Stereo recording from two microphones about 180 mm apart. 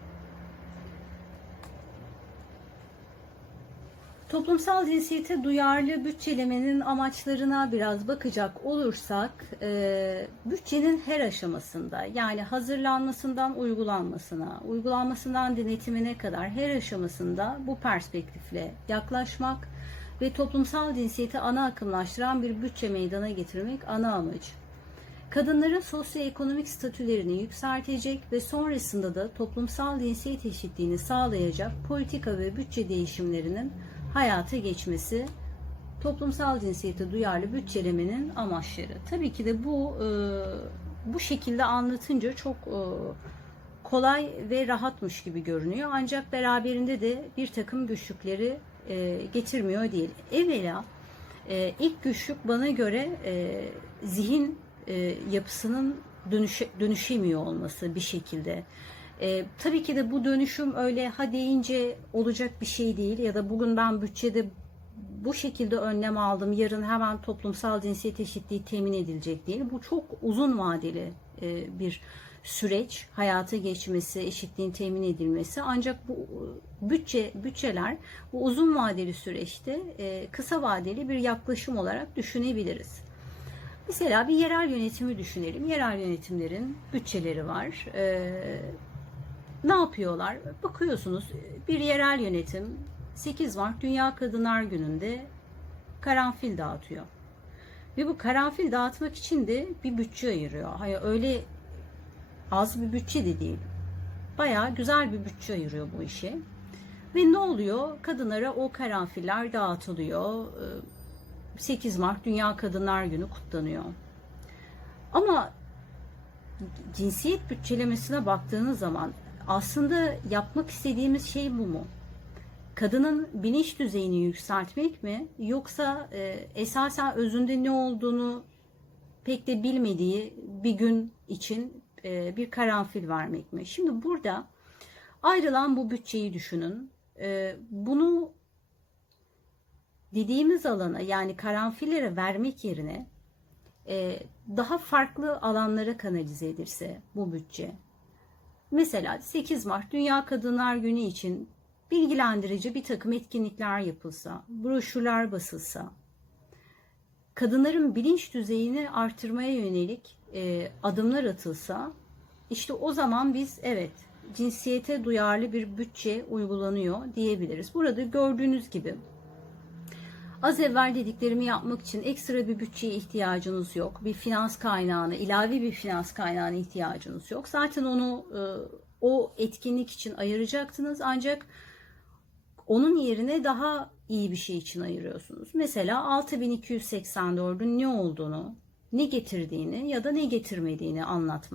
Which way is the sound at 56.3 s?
5° left (ahead or behind).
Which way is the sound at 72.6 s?
15° left (ahead or behind).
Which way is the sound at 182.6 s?
10° left (ahead or behind).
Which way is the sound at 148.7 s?
15° left (ahead or behind).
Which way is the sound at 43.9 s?
10° left (ahead or behind).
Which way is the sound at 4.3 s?
15° left (ahead or behind).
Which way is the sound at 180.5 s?
Centre (ahead or behind).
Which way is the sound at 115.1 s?
10° left (ahead or behind).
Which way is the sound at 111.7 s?
15° left (ahead or behind).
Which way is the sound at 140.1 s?
15° left (ahead or behind).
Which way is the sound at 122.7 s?
10° left (ahead or behind).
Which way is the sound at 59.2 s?
15° left (ahead or behind).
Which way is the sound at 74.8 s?
10° left (ahead or behind).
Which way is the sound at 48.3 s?
15° left (ahead or behind).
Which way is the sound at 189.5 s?
15° left (ahead or behind).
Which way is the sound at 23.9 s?
15° left (ahead or behind).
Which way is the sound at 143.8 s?
10° left (ahead or behind).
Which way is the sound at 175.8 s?
5° left (ahead or behind).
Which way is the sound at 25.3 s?
15° left (ahead or behind).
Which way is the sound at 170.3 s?
10° left (ahead or behind).